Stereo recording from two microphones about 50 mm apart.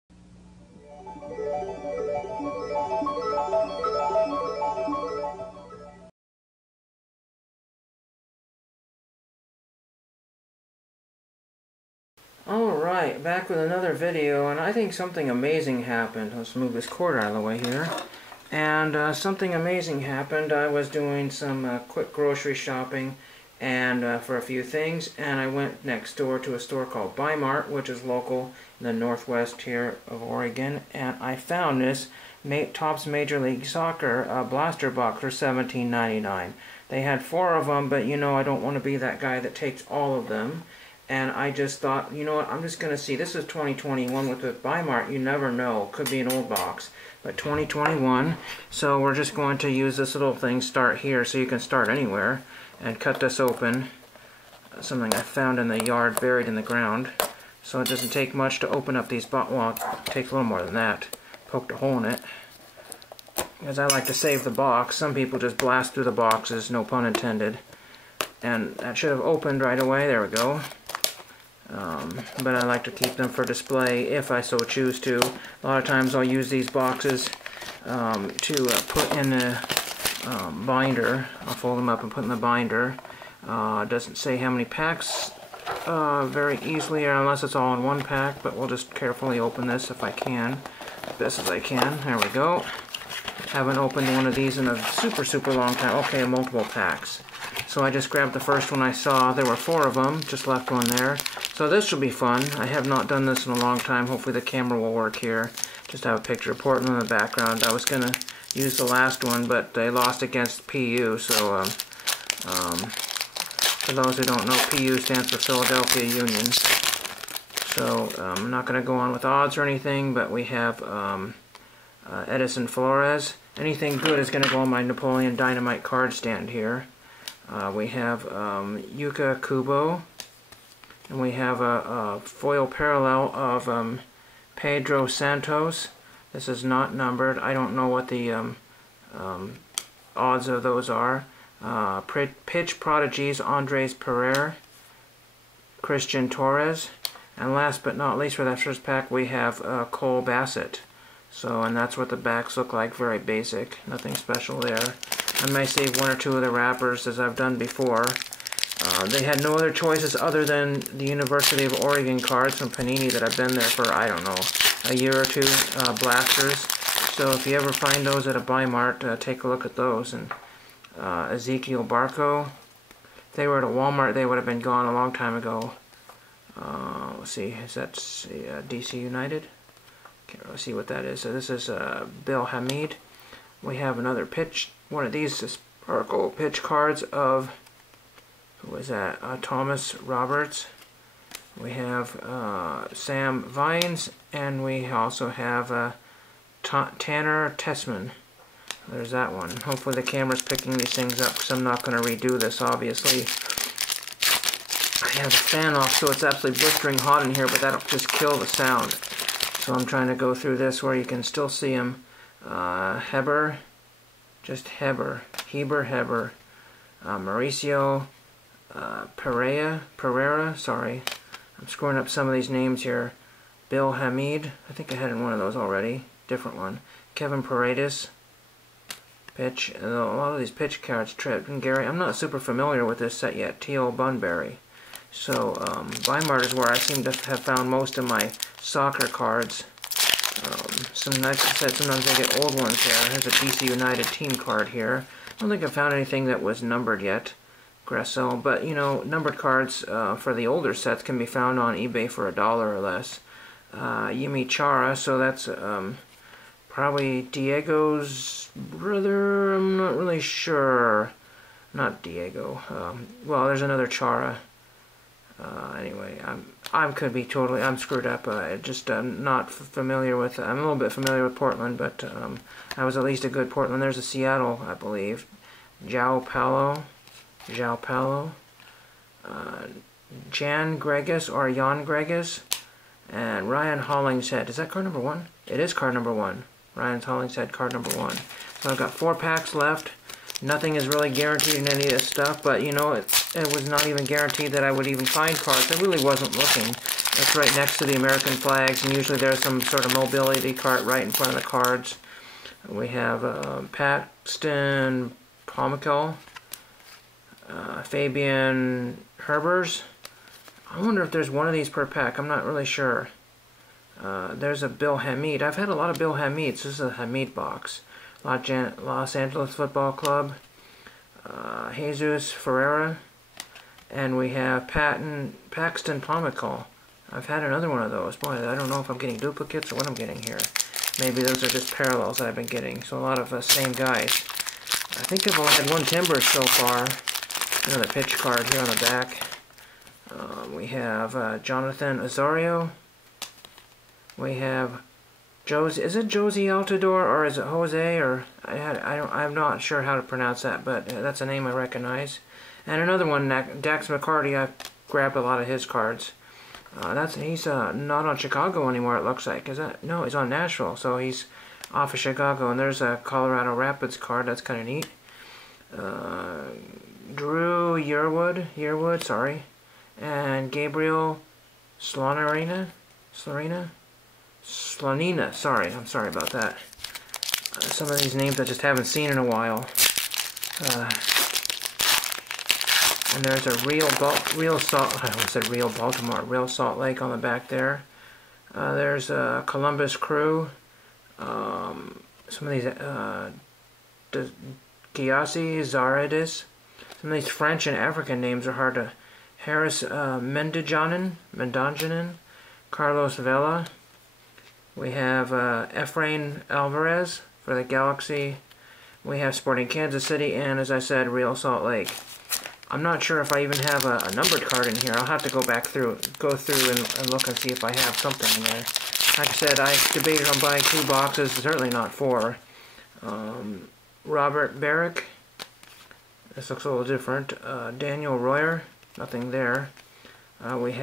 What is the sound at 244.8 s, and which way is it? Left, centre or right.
Speech, centre.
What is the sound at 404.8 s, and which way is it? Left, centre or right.
Speech, centre.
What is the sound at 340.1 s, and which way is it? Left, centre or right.
Speech, left.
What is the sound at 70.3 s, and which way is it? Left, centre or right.
Shuffling cards, centre.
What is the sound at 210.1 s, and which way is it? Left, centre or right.
Speech, left.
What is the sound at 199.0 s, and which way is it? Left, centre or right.
Speech, centre.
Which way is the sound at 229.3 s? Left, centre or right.
Left.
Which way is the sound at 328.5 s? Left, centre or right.
Left.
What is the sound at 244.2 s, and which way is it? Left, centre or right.
Speech, left.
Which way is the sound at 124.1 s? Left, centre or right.
Left.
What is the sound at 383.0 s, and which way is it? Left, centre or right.
Speech, centre.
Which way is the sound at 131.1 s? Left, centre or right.
Left.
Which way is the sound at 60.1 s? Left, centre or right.
Left.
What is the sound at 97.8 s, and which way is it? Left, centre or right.
Speech, left.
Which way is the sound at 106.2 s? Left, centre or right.
Centre.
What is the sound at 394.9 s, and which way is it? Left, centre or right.
Speech, centre.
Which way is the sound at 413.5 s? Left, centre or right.
Centre.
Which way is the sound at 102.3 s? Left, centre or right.
Centre.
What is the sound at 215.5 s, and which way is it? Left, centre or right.
Speech, left.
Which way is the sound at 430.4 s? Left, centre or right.
Centre.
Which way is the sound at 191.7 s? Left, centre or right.
Left.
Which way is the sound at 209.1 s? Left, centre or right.
Centre.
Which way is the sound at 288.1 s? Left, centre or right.
Left.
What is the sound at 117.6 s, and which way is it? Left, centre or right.
Crumpling, centre.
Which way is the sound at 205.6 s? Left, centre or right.
Centre.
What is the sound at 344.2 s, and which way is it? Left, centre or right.
Speech, left.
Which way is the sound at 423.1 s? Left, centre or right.
Left.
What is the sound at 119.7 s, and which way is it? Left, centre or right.
Speech, centre.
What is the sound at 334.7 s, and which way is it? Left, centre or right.
Crumpling, centre.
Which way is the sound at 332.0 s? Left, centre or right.
Left.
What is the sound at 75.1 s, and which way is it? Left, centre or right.
Speech, centre.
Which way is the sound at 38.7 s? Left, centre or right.
Centre.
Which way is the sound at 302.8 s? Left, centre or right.
Left.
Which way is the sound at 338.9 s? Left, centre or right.
Left.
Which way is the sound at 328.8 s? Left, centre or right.
Left.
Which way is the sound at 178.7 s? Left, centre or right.
Left.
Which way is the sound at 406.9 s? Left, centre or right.
Centre.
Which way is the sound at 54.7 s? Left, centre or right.
Centre.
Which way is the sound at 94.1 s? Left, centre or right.
Centre.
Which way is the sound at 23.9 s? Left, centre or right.
Centre.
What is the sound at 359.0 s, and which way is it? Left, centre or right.
Speech, centre.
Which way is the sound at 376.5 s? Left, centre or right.
Centre.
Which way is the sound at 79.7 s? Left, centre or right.
Centre.